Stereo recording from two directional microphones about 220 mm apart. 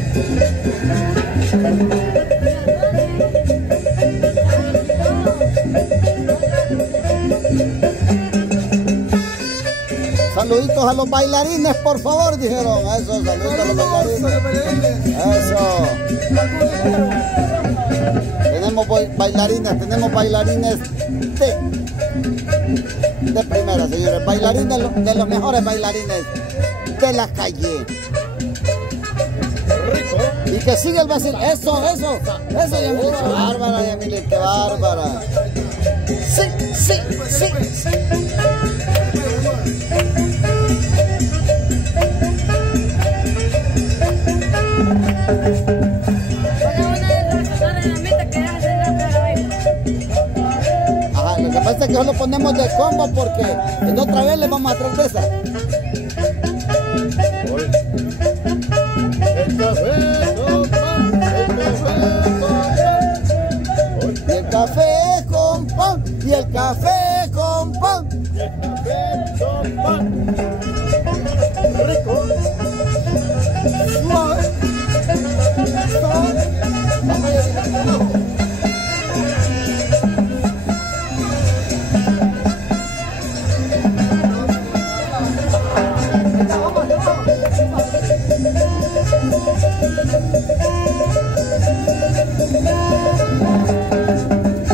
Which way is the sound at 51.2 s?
20° right (ahead or behind).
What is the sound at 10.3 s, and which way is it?
Speech, 20° right (ahead or behind).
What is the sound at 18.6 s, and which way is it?
Speech, 20° right (ahead or behind).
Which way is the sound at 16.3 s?
5° left (ahead or behind).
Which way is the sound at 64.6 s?
20° right (ahead or behind).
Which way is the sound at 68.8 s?
25° left (ahead or behind).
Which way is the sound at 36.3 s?
20° right (ahead or behind).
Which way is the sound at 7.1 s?
10° left (ahead or behind).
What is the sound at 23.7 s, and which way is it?
Speech, 15° right (ahead or behind).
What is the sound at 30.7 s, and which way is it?
Speech, 20° right (ahead or behind).